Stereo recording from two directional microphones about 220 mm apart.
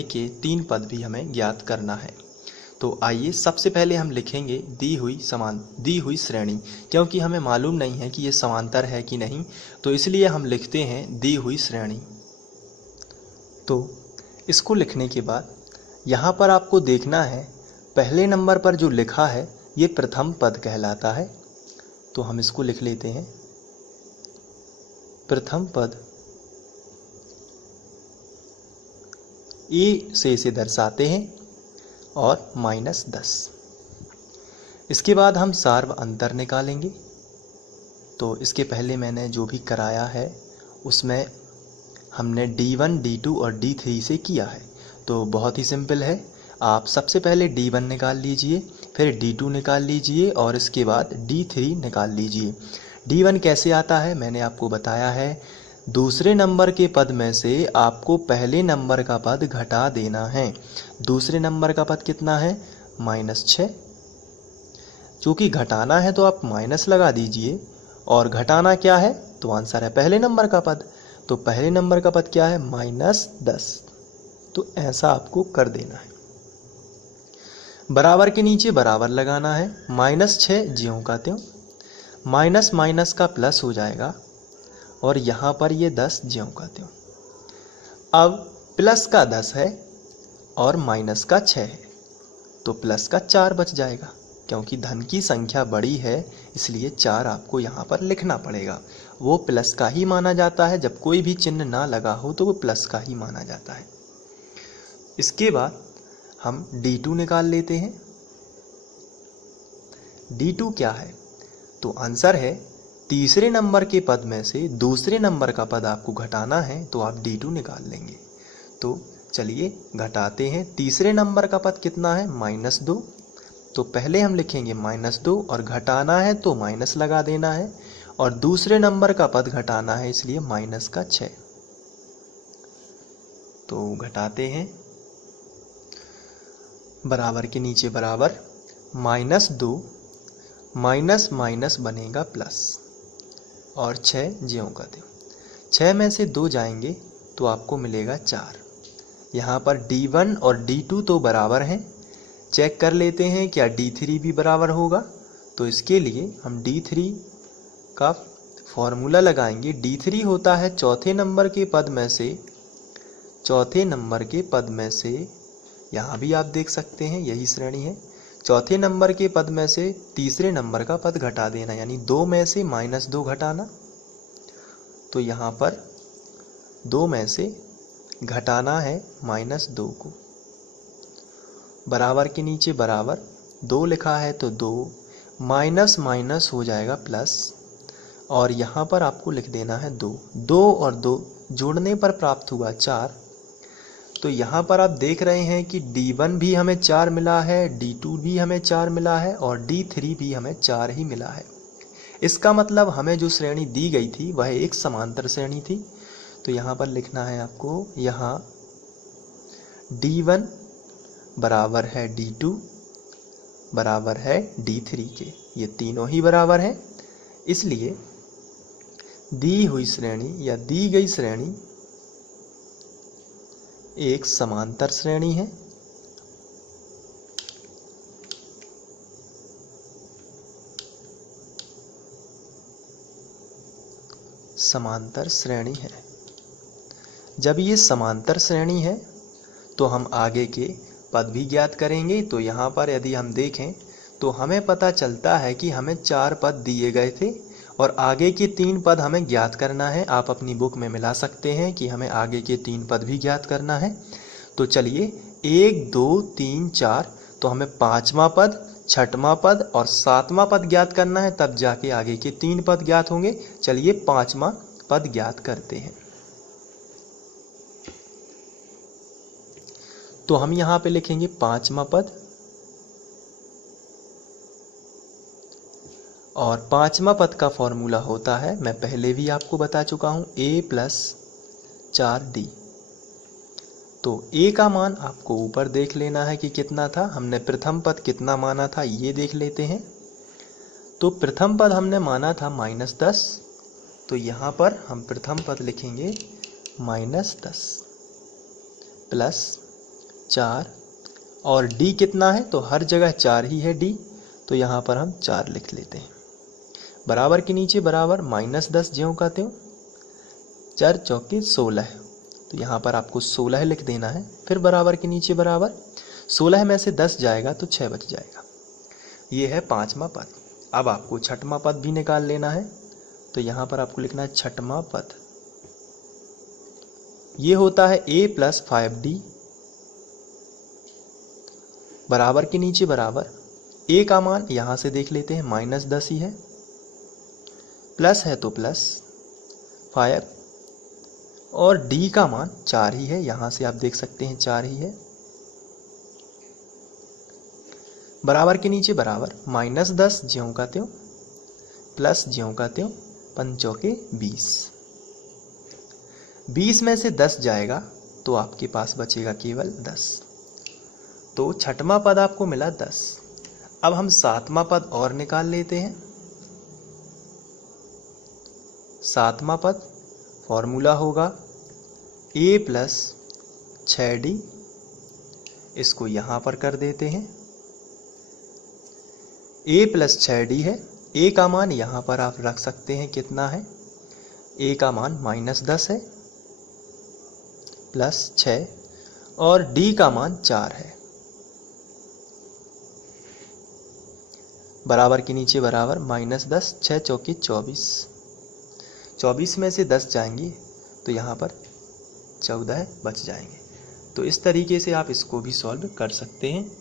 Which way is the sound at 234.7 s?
20° left (ahead or behind).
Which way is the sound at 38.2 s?
15° left (ahead or behind).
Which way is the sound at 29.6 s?
15° left (ahead or behind).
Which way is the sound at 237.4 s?
20° left (ahead or behind).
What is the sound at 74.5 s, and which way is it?
Speech, 15° left (ahead or behind).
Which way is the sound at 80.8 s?
15° left (ahead or behind).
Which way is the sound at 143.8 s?
15° left (ahead or behind).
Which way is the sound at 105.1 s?
15° left (ahead or behind).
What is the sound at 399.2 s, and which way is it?
Speech, 15° left (ahead or behind).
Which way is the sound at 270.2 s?
15° left (ahead or behind).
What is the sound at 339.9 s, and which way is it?
Speech, 15° left (ahead or behind).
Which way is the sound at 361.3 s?
10° left (ahead or behind).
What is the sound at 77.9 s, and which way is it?
Speech, 15° left (ahead or behind).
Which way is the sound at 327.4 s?
10° left (ahead or behind).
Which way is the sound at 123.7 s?
15° left (ahead or behind).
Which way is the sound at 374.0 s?
15° left (ahead or behind).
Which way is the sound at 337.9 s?
15° left (ahead or behind).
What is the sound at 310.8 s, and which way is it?
A man's voice, 15° left (ahead or behind).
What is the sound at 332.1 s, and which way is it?
Speech, 10° left (ahead or behind).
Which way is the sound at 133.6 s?
15° left (ahead or behind).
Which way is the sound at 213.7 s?
15° left (ahead or behind).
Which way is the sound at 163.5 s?
15° left (ahead or behind).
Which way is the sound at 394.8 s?
15° left (ahead or behind).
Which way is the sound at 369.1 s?
10° left (ahead or behind).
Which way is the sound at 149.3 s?
15° left (ahead or behind).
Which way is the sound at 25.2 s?
15° left (ahead or behind).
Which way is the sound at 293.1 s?
10° right (ahead or behind).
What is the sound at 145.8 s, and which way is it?
Speech, 15° left (ahead or behind).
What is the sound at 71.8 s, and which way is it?
Speech, 15° left (ahead or behind).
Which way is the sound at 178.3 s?
15° left (ahead or behind).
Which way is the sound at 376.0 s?
15° left (ahead or behind).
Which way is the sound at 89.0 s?
15° left (ahead or behind).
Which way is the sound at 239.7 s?
15° left (ahead or behind).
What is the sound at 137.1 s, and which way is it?
Speech, 15° left (ahead or behind).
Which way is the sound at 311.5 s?
15° left (ahead or behind).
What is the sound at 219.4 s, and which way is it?
Speech, 10° left (ahead or behind).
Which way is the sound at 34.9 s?
15° left (ahead or behind).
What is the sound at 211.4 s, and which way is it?
Speech, 15° left (ahead or behind).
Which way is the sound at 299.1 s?
10° left (ahead or behind).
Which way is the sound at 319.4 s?
10° left (ahead or behind).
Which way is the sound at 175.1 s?
15° left (ahead or behind).